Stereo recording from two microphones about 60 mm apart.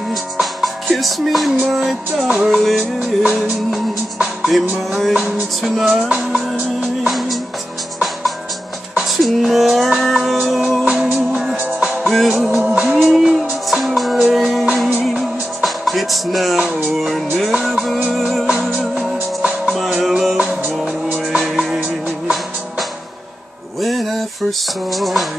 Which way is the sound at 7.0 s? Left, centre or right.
Centre.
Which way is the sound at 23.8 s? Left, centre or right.
Centre.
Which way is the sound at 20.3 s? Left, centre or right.
Centre.